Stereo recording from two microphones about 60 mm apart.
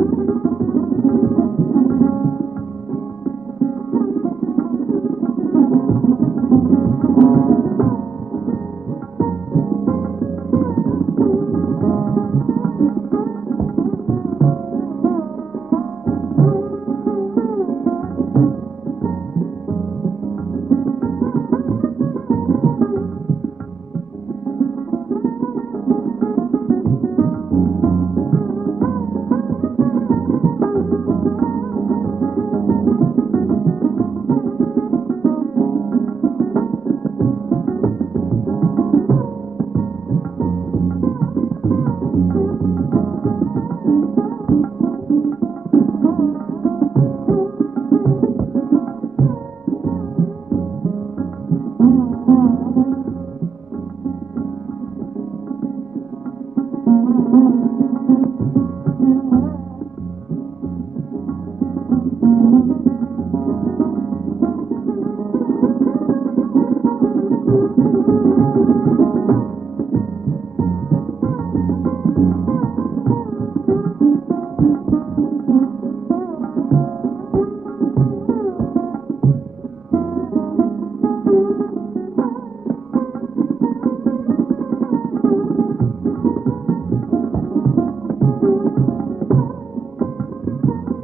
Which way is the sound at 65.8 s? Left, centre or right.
Centre.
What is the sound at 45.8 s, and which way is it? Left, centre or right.
Music, centre.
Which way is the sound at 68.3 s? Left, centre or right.
Centre.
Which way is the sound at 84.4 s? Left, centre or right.
Centre.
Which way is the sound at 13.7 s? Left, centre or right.
Centre.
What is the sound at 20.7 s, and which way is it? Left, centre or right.
Music, centre.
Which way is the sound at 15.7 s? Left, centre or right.
Centre.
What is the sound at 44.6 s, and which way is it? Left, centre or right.
Music, centre.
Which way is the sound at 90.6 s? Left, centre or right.
Centre.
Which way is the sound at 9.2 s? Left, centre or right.
Centre.